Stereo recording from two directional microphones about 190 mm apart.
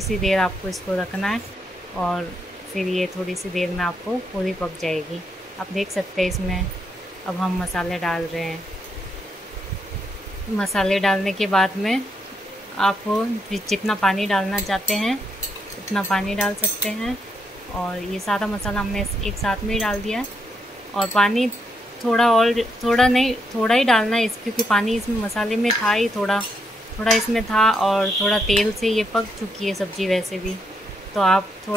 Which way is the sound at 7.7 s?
Centre (ahead or behind).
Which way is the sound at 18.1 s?
Centre (ahead or behind).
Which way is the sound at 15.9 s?
5° left (ahead or behind).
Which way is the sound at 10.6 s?
Centre (ahead or behind).